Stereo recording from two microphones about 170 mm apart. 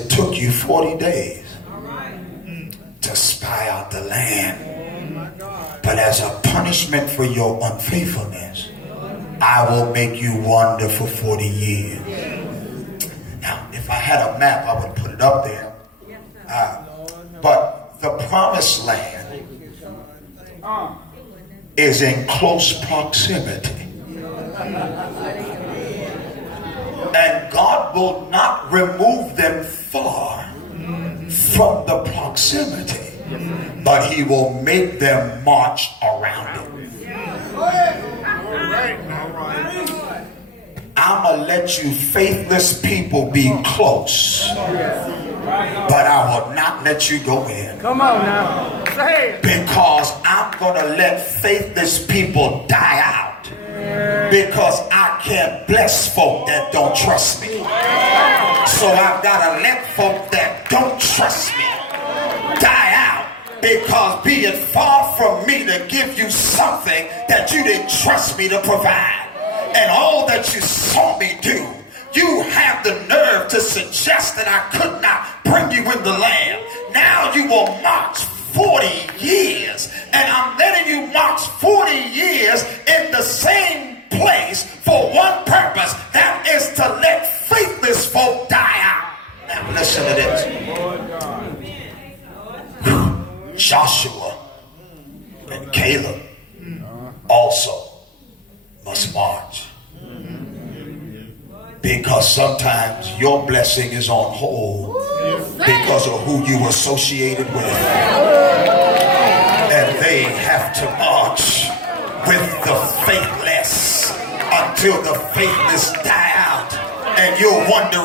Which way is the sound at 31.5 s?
50° left (ahead or behind).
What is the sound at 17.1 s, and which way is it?
Dog, 50° left (ahead or behind).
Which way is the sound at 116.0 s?
50° left (ahead or behind).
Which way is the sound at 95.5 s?
50° left (ahead or behind).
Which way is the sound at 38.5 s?
70° right (ahead or behind).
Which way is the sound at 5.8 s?
55° left (ahead or behind).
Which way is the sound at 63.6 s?
50° left (ahead or behind).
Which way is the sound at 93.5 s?
50° left (ahead or behind).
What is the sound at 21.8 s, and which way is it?
A man's voice, 55° left (ahead or behind).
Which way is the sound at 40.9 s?
45° left (ahead or behind).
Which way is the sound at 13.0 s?
55° left (ahead or behind).